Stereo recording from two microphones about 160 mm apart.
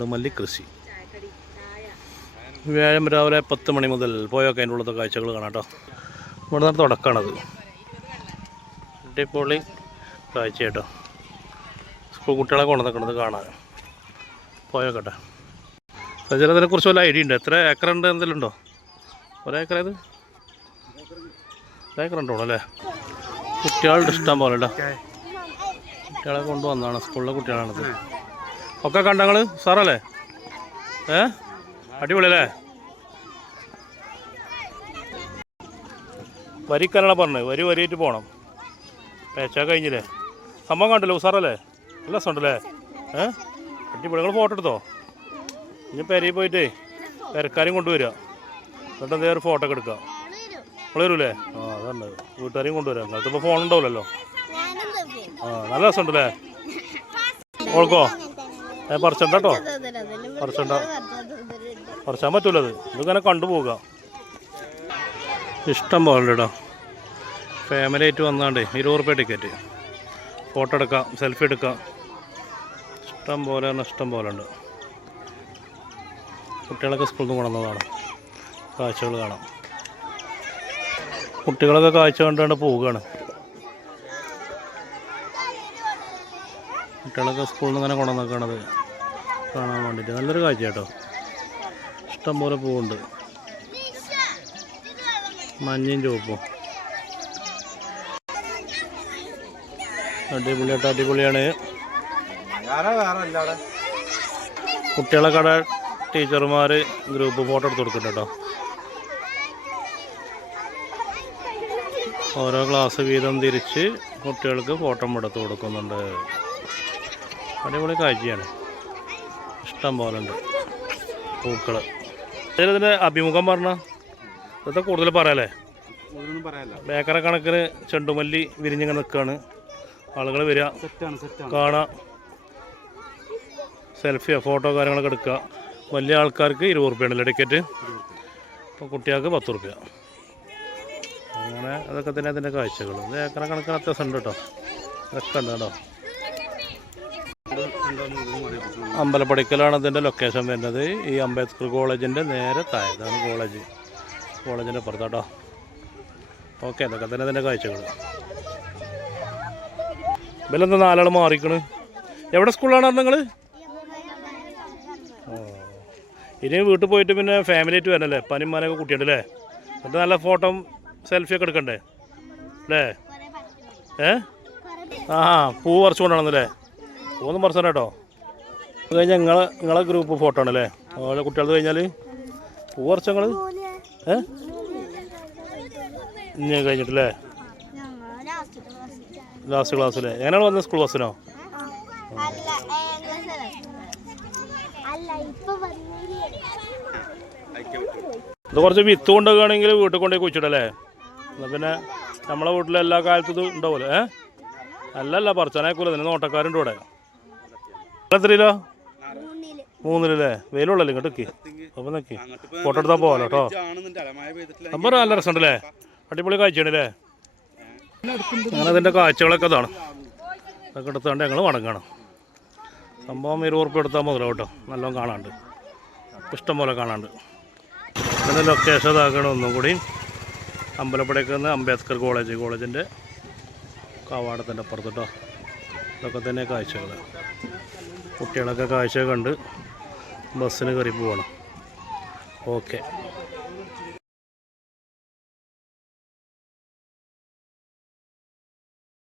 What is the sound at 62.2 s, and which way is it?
A child's voice, 15° right (ahead or behind).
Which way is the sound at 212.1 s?
90° right.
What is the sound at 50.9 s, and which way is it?
A child's voice, 10° right (ahead or behind).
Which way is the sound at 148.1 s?
30° right (ahead or behind).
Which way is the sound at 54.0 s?
40° right (ahead or behind).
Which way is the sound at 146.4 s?
90° right.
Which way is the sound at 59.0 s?
15° right (ahead or behind).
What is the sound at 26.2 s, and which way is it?
Speech, 5° right (ahead or behind).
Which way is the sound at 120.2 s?
60° right (ahead or behind).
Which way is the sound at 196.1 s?
35° left (ahead or behind).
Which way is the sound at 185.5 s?
40° left (ahead or behind).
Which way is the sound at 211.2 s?
90° right.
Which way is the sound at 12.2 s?
Centre (ahead or behind).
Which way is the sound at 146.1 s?
80° right.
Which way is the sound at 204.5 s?
15° left (ahead or behind).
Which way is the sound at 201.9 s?
20° left (ahead or behind).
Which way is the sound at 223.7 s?
Centre (ahead or behind).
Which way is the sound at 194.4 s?
40° left (ahead or behind).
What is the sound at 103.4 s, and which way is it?
Children playing, 90° right.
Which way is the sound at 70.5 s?
Centre (ahead or behind).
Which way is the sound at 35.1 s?
55° right (ahead or behind).